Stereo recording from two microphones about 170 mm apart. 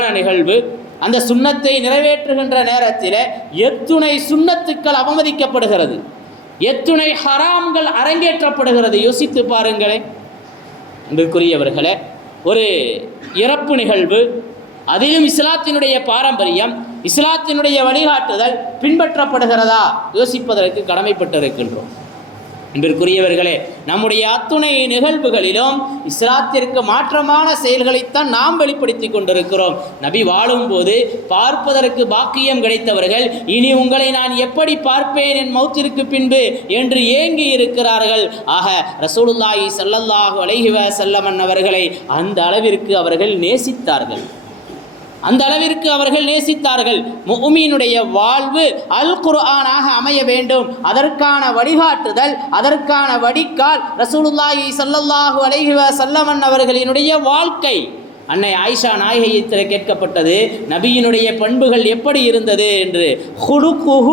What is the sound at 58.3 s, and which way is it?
A woman's voice, 40° left (ahead or behind).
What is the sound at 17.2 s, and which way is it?
A woman's voice, 35° left (ahead or behind).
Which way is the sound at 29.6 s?
50° left (ahead or behind).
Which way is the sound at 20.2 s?
Centre (ahead or behind).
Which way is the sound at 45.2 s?
35° left (ahead or behind).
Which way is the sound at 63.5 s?
25° left (ahead or behind).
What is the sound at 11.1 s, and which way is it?
A man's voice, 30° left (ahead or behind).